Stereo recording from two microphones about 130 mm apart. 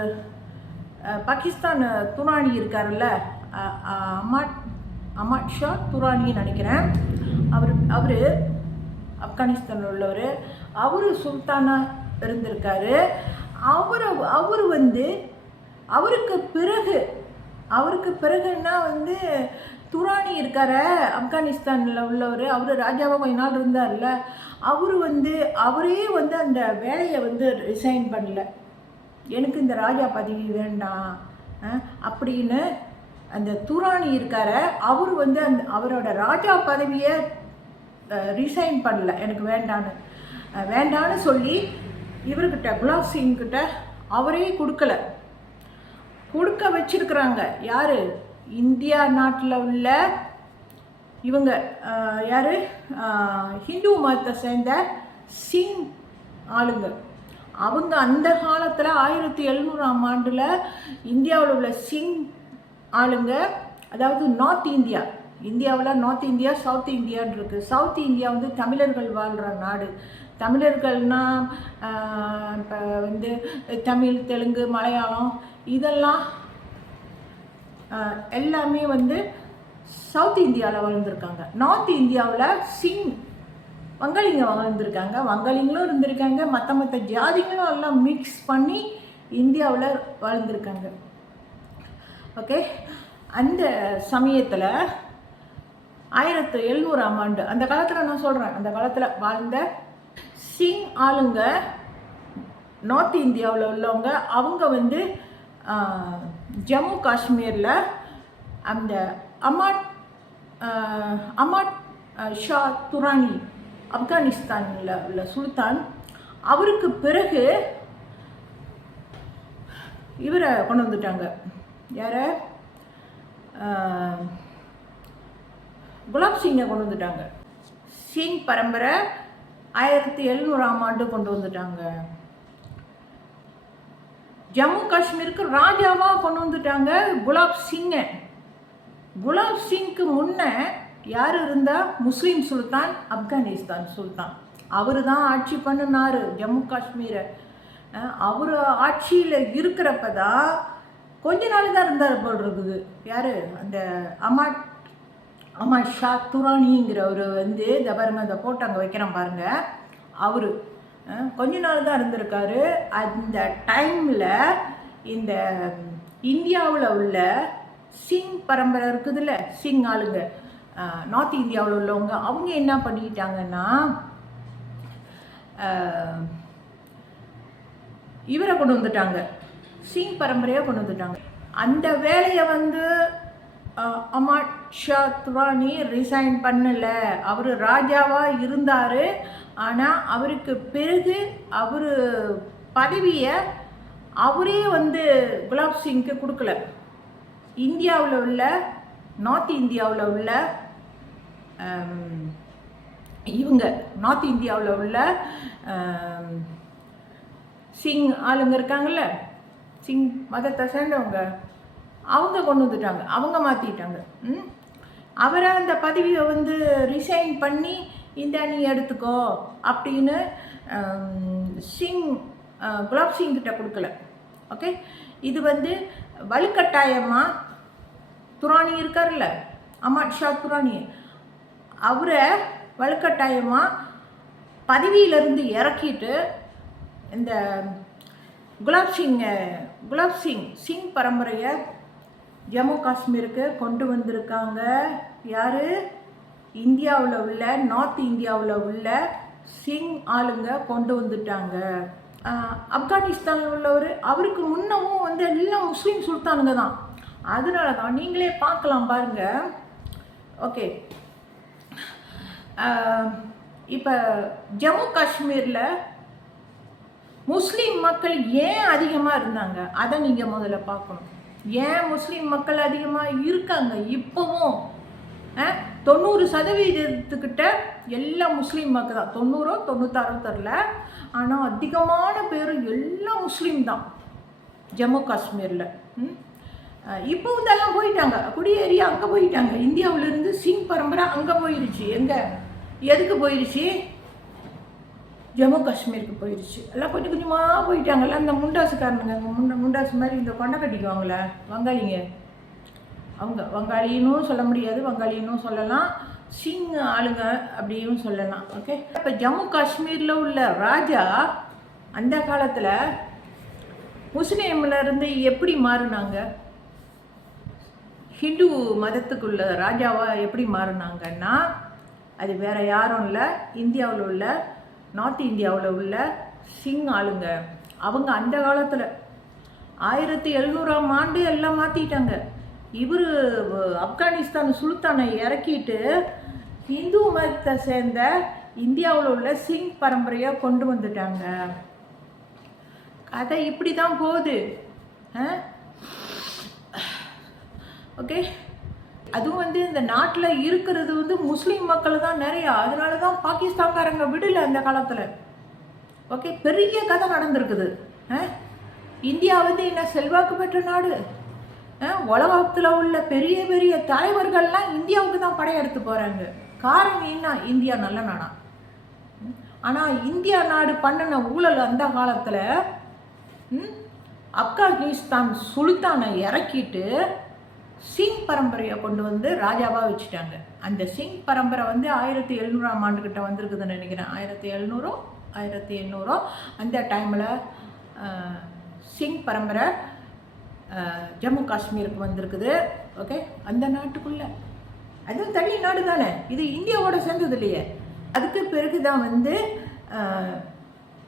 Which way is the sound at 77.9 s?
15° right (ahead or behind).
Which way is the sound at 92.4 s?
20° right (ahead or behind).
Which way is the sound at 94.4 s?
5° right (ahead or behind).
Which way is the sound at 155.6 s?
15° right (ahead or behind).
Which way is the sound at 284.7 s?
10° right (ahead or behind).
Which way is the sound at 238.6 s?
5° right (ahead or behind).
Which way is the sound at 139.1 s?
15° right (ahead or behind).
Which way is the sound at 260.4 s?
10° right (ahead or behind).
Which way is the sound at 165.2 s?
15° right (ahead or behind).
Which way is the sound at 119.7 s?
5° right (ahead or behind).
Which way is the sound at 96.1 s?
10° right (ahead or behind).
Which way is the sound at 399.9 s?
20° right (ahead or behind).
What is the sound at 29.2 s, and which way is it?
Speech, 15° right (ahead or behind).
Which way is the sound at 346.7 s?
5° right (ahead or behind).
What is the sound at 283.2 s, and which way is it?
Speech, 10° right (ahead or behind).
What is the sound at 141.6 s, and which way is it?
A woman's voice, 15° right (ahead or behind).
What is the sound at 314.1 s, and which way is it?
A woman's voice, 10° right (ahead or behind).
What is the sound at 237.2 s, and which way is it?
A woman's voice, 10° right (ahead or behind).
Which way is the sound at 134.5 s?
15° right (ahead or behind).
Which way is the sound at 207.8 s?
15° right (ahead or behind).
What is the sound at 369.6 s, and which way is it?
A woman's voice, 15° right (ahead or behind).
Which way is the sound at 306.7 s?
10° right (ahead or behind).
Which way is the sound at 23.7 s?
15° right (ahead or behind).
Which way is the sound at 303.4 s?
10° right (ahead or behind).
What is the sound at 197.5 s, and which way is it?
A woman's voice, 15° right (ahead or behind).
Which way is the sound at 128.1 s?
10° right (ahead or behind).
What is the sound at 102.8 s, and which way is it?
A woman's voice, 10° right (ahead or behind).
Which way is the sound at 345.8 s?
10° right (ahead or behind).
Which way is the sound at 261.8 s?
10° right (ahead or behind).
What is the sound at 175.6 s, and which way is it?
A woman's voice, 15° right (ahead or behind).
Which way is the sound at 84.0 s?
15° right (ahead or behind).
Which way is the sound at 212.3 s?
10° right (ahead or behind).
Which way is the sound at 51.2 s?
10° right (ahead or behind).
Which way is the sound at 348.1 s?
10° right (ahead or behind).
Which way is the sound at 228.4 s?
10° right (ahead or behind).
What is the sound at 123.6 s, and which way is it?
A woman's voice, 10° right (ahead or behind).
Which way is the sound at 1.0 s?
15° right (ahead or behind).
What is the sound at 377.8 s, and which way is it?
A woman's voice, 10° right (ahead or behind).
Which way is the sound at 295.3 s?
15° right (ahead or behind).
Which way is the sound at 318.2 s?
10° right (ahead or behind).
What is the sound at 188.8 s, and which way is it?
A woman's voice, 10° right (ahead or behind).